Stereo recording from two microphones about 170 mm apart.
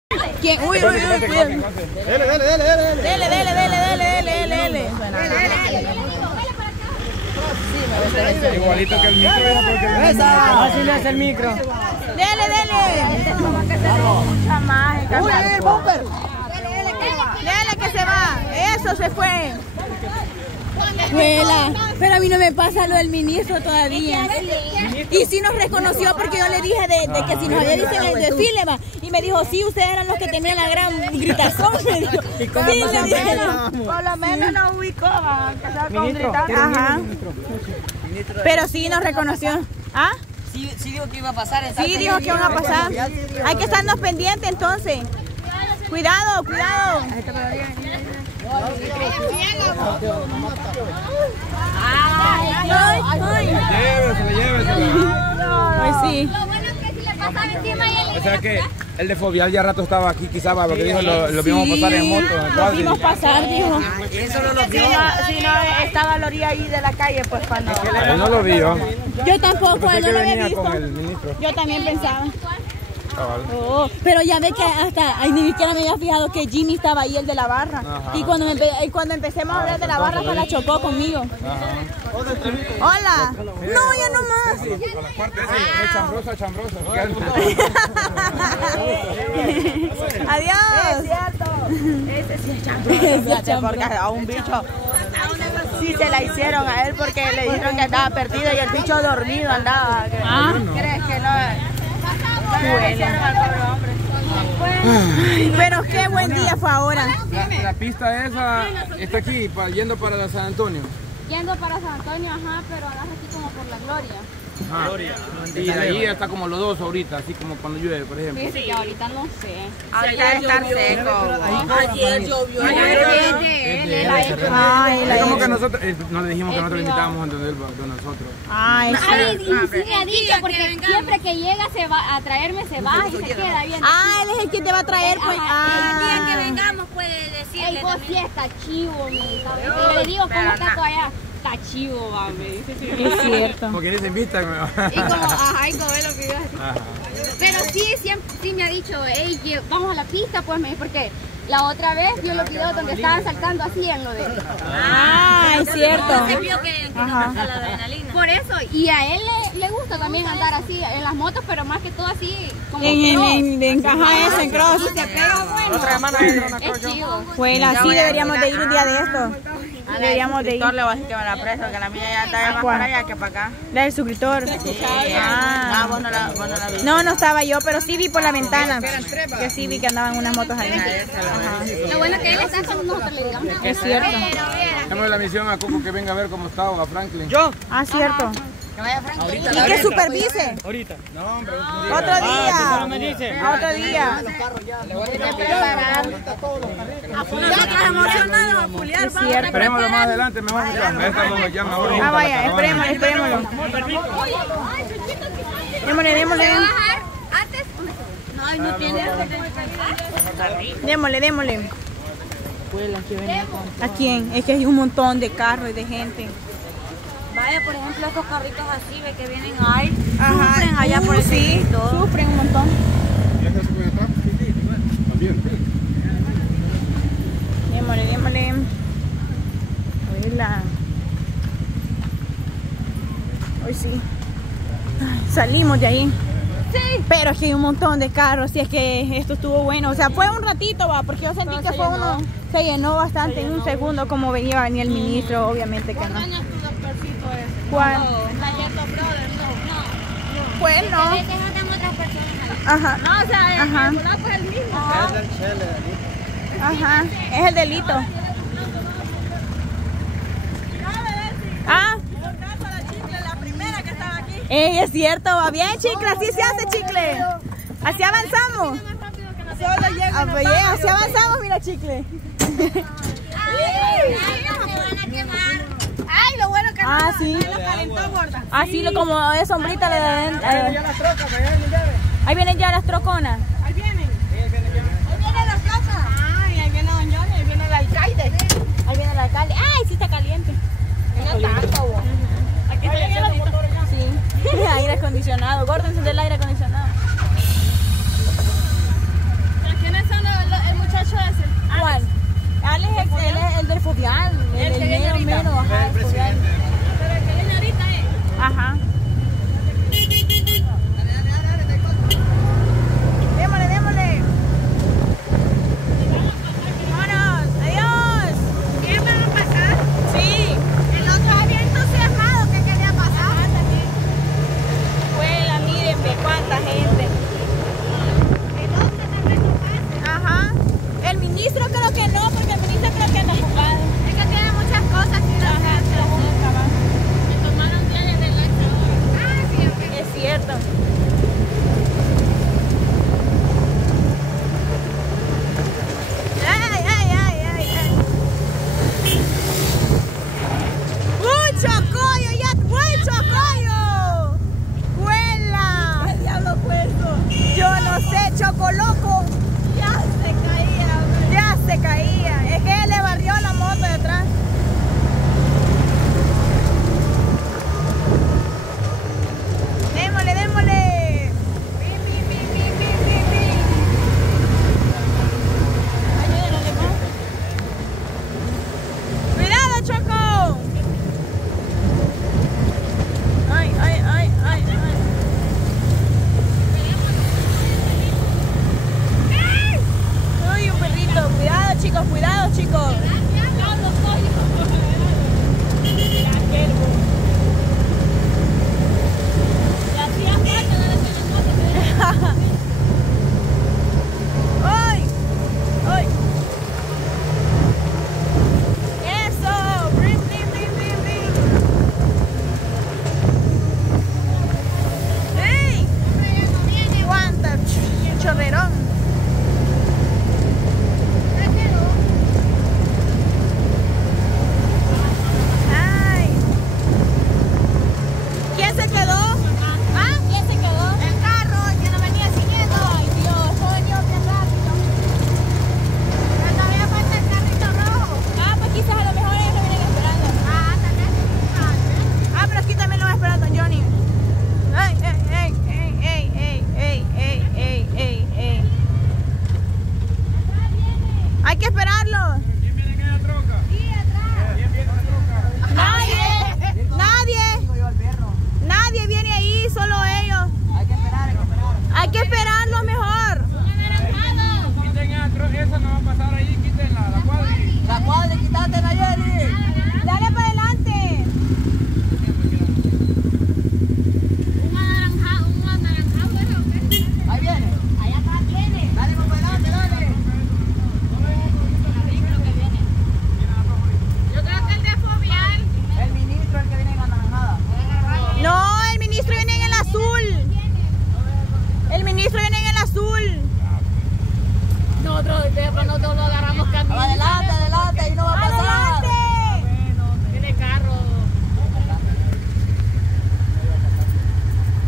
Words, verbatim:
¿Quién? Uy, uy, uy, cuidado. Dele, dele, dele, dele. Dele, dele, dele, dele, dele, dele. Igualito que el micro. Así le hace el micro. Dele, dele. Mucha más. Uy, el bumper. Dele que se va. Eso se fue. Abuela, pero a mí no me pasa lo del ministro todavía. Y sí nos reconoció porque yo le dije de, de que si nos había dicho en el desfile, va. Y me dijo, sí, ustedes eran los que tenían la gran gritazón. Me dijo. Sí, le dije, por lo menos nos ubicó, va. Ajá. Pero sí nos reconoció. ¿Ah? Sí, sí dijo que iba a pasar. Sí dijo que iban a pasar. Hay que estarnos pendientes entonces. Cuidado, cuidado. Ay, ay, ay. Llévesela, llévesela. Pues sí. Lo bueno es que si le pasan encima y él... O sea que el de Fovial ya rato estaba aquí, quizás, porque dijo lo, lo vimos sí, pasar en moto. Lo vimos pasar, dijo. Eso no lo vio. Si no, si no estaba a la orilla ahí de la calle, pues para no. Él no lo vio. Yo tampoco, él no lo había visto. Con el ministro. Yo también pensaba. Oh, pero ya ve que hasta ay, ni siquiera me había fijado que Jimmy estaba ahí, el de la barra. Ajá. Y cuando, me, cuando empecemos a hablar de la barra, se la chocó conmigo. Ajá. Hola. No, ya no más. Chambrosa, chambrosa. Adiós. Es cierto. Ese sí es chambroso. Porque a un bicho sí se la hicieron a él porque le dijeron que andaba perdido y el bicho dormido andaba. Ah. ¿Crees que no? Ay, pero qué buen día fue ahora. La, la pista esa está aquí, para, yendo para San Antonio. Yendo para San Antonio, ajá, pero agarra aquí como por la Gloria. Ajá. Gloria. Y de ahí está como los dos ahorita, así como cuando llueve, por ejemplo. Sí, que ahorita no sé. Ahorita debe estar seco. Ayer llovió. Ayer es como que nosotros, eh, no le dijimos que nosotros invitábamos a donde nosotros. Ay, sí. Sí me ha dicho, porque siempre que llega se va a traerme, se va y se queda bien. Ah, él es el que te va a traer, pues. El día que vengamos puede decirle. El vos sí está chivo, me le digo cómo está todavía. Está chivo, va, me dice. Sí, es cierto. Porque ni se invitan. Y como, ajá, y como es lo que iba a decir. Ajá. Pero sí, siempre, sí me ha dicho, hey, vamos a la pista, pues, me dice, porque la otra vez vio los videos donde estaban saltando así en lo de... Ah, es cierto. Se vio que, que nos gusta la adrenalina. Por eso, y a él le, le gusta también andar así en las motos, pero más que todo así, como en, cross. En, en, ajá, eso, en cross. Y se pega bueno. Otra semana es chivo. Pues así deberíamos de ir un día de esto. Deberíamos de ir. Le va a decir que me la preso, que la mía ya está más para allá que para acá. ¿La del suscriptor? Sí. Ah, vos no la, vos no la viste. No, no estaba yo, pero sí vi por la ventana. Que sí vi que andaban unas motos ahí. Lo bueno es que él está con nosotros, le digamos. Es cierto. Tenemos la misión a Coco que venga a ver cómo está, o a Franklin. ¿Yo? Ah, cierto. Que vaya Franklin. ¿Y que supervise? Ahorita. No, hombre. Otro día. Otro día. Nosotros emocionados a Julián. Esperémoslo más adelante, mejor. Ah, vaya, esperémoslo, esperémoslo. Démosle, démosle. Antes. No, no tiene. Démosle, démosle. ¿A quién? Es que hay un montón de carros y de gente. Vaya, por ejemplo, estos carritos así, ve que vienen ahí. Ajá. Sufren allá uh, por el sí, sufren un montón. Démosle, démosle. Hola. Hoy sí. Ay, salimos de ahí. Sí. Pero es que hay un montón de carros, y es que esto estuvo bueno. O sea, fue un ratito, va, porque yo sentí no, que fue llenó. uno. Se llenó bastante se llenó. En un segundo, como venía a venir el ministro, obviamente que no. ¿Cuál? No, pues no. A veces andan otras personas. Ajá. No, o sea, el Ajá. es el mismo. Ajá. Es el Chele, delito. Ajá, es el delito. Ah. La primera que estaba aquí. Ey, es cierto, va bien, chicle, así se hace, chicle. Así avanzamos. Ah, pues yeah, así avanzamos, mira, chicle. Ay, ay, no se van a quemar. Ay, lo bueno que ah, no, sí. No lo calentó, gorda. Ah, sí, sí, como de sombrita le den. Ahí vienen ya las trocas, ahí vienen ya las troconas. Ahí vienen. Ahí vienen ya. Ahí vienen las trocas. Ay, ahí viene Don Johnny, ahí viene el alcalde. Ahí viene el alcalde. Ay, sí está caliente. No tanto, vos. Aquí está el motores ya. Sí. Aire acondicionado. Gordo, encender el aire acondicionado. ¿Quiénes son el muchacho ese? ¿Cuál? Alex es el, el, el del Fovial, el, el, el menos, menos, ajá, el Fovial. Pero el que viene ahorita es. Ajá. Démosle, démosle. Vámonos, adiós. ¿Quién va a pasar? Sí. El otro es bien entusiasmado que quería pasar. Ajá, también. Vuela, mírenme cuánta gente. El otro también no pasa. Ajá. El ministro creo que no, porque el ministro creo que anda ocupado. Es que tiene muchas cosas que no hacer. Me tomaron diarios de lancha hoy. Ah, sí, ok. Es cierto. Ay, ay, ay, ay, ay. ¡Un chocollo! ¡Ya! ¡Buen chocollo! ¡Huela! ¿Qué diablo fue eso? Yo no sé, chocoloco. Ya se caía. Ya se caía. Es que él le barrió la moto de atrás. Démosle, démosle. Mi, mi, mi, mi, mi, mi, mi. Cuidado, Choco. Ay, ay, ay, ay, ay. Uy, un perrito. Cuidado, chicos, cuidado, chicos. ¡Ay! ¡Ay! ¡Eso! ¡Brin, brin, brin, brin, brin! ¡Ey! ¡Cuánta! ¡Chorrerón! ¡Ay! ¿Quién se quedó? ¿Ah? ¿Quién se quedó? El carro, que nos venía siguiendo. Ay, Dios, soñó bien rápido. Pero todavía falta el carrito rojo. Ah, pues quizás a lo mejor ellos lo vienen esperando. Ah, también. Ah, pero aquí también lo va a esperar Don Johnny. Ay, ey, ey, ey, ey, ey, ey, ey, ey, ey, ey. Hay que esperarlo. ¿Quién viene en la troca? Sí, atrás. ¿Quién viene en la troca? Nadie. Nadie. Nadie viene ahí, solo ellos. Hay que esperar, hay que esperar. Hay que esperarlo mejor. Quiten esa, no va a pasar ahí, quiten la, la cuadri. La cuadri, quítate, Nayeli. Dale para adelante. Un anaranjado, un anaranjado, ¿verdad? Ahí viene. Allá atrás viene. Dale para adelante, dale. Yo creo que el de Fovial. El ministro es el que viene en la naranjada. No, el ministro viene en el azul. El ministro viene en el azul. Nosotros nosotros lo agarramos camino. Adelante, adelante, ahí no va a pasar. ¡Adelante! Tiene carro.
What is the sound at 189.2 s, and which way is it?
Speech, 50° right (ahead or behind).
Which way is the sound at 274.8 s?
45° left (ahead or behind).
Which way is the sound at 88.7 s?
25° right (ahead or behind).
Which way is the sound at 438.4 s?
30° left (ahead or behind).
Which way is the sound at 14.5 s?
10° left (ahead or behind).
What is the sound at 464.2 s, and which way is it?
Vehicle, 35° left (ahead or behind).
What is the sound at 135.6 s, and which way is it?
Speech, 20° left (ahead or behind).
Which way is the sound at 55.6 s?
20° right (ahead or behind).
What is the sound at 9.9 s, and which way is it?
Speech, 60° right (ahead or behind).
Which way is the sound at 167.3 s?
30° left (ahead or behind).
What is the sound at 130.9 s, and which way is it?
A woman's voice, 35° left (ahead or behind).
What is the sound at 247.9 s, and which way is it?
Speech, 65° left (ahead or behind).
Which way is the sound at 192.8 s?
5° right (ahead or behind).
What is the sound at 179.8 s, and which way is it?
Speech, 10° left (ahead or behind).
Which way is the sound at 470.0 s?
20° left (ahead or behind).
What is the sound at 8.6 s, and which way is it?
Speech, 65° left (ahead or behind).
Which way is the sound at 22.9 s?
55° left (ahead or behind).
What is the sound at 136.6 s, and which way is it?
Speech, 55° right (ahead or behind).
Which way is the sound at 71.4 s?
40° left (ahead or behind).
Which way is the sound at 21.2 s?
40° left (ahead or behind).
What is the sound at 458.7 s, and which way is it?
Vehicle, 10° right (ahead or behind).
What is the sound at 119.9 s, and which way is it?
Speech, 85° right.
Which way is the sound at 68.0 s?
20° left (ahead or behind).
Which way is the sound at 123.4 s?
90° left.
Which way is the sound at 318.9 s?
60° left (ahead or behind).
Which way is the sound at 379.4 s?
5° right (ahead or behind).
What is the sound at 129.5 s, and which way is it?
Speech, 90° right.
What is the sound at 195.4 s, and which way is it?
Speech, 20° left (ahead or behind).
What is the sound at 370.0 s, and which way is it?
Vehicle, 5° right (ahead or behind).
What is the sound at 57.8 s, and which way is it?
Speech, 30° left (ahead or behind).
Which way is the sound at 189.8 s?
25° right (ahead or behind).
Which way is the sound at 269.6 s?
35° right (ahead or behind).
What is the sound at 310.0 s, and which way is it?
Vehicle, 90° left.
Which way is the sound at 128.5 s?
25° left (ahead or behind).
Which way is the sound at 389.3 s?
50° left (ahead or behind).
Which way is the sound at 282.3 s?
10° left (ahead or behind).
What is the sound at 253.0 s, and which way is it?
Speech, 90° left.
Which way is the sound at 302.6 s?
15° left (ahead or behind).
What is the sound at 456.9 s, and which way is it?
Vehicle, 30° right (ahead or behind).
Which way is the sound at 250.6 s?
25° right (ahead or behind).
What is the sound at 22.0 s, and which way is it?
Speech, 60° left (ahead or behind).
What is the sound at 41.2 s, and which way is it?
Speech, centre (ahead or behind).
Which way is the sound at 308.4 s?
5° right (ahead or behind).